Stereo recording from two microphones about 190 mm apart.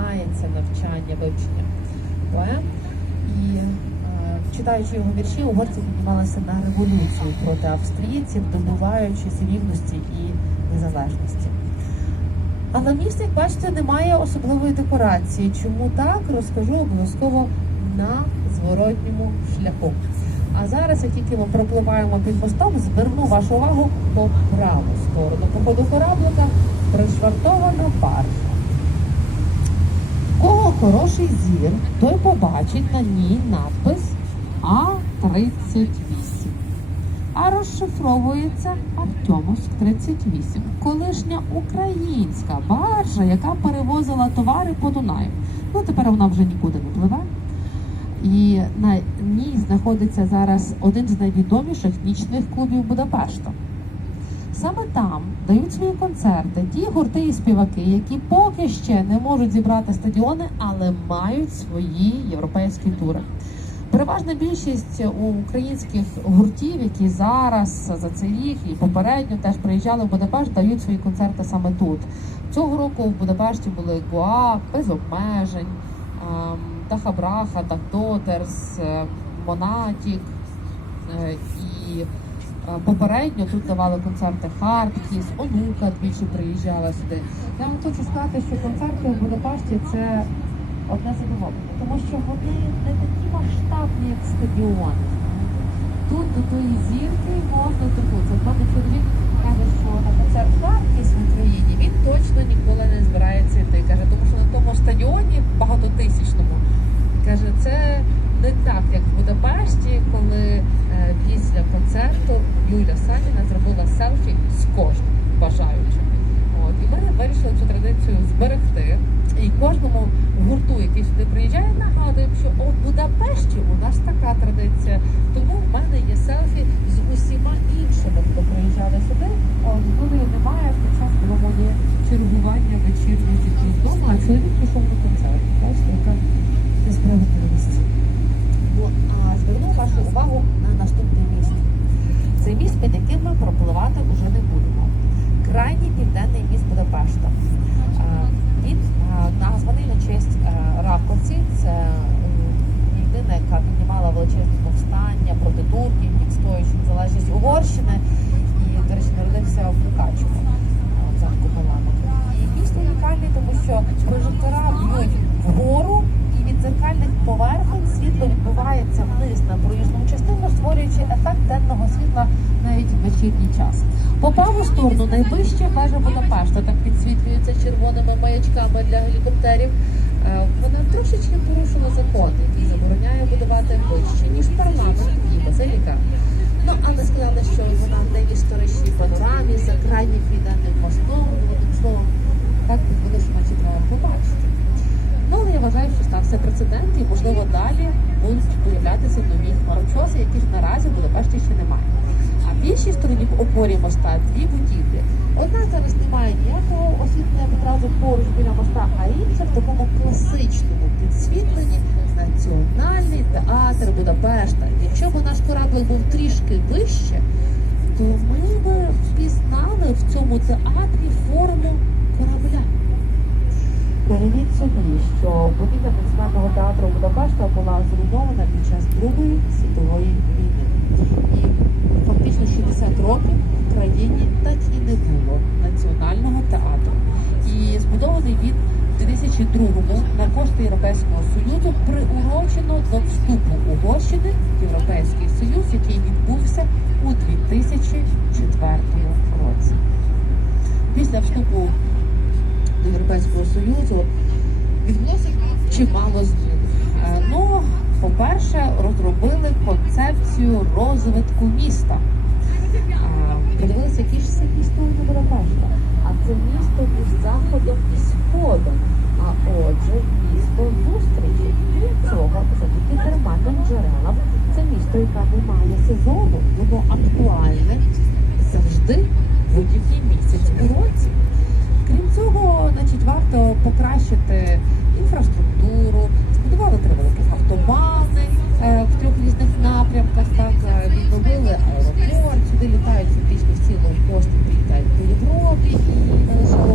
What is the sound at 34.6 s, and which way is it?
Speech, 30° left (ahead or behind).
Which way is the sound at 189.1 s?
55° left (ahead or behind).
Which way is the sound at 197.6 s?
60° left (ahead or behind).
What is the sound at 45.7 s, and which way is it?
Speech, 30° left (ahead or behind).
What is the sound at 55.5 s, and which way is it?
A woman's voice, 30° left (ahead or behind).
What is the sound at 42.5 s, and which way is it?
Speech, 30° left (ahead or behind).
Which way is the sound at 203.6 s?
60° left (ahead or behind).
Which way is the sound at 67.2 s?
30° left (ahead or behind).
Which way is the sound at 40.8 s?
30° left (ahead or behind).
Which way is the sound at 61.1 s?
30° left (ahead or behind).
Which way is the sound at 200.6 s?
45° left (ahead or behind).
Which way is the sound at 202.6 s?
70° left (ahead or behind).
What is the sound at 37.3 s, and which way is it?
A woman's voice, 30° left (ahead or behind).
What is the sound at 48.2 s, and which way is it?
A woman's voice, 30° left (ahead or behind).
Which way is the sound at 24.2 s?
50° right (ahead or behind).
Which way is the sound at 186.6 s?
55° left (ahead or behind).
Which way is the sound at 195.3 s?
55° left (ahead or behind).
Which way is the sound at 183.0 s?
50° left (ahead or behind).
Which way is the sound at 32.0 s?
35° left (ahead or behind).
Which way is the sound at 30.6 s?
65° left (ahead or behind).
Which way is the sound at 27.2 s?
60° right (ahead or behind).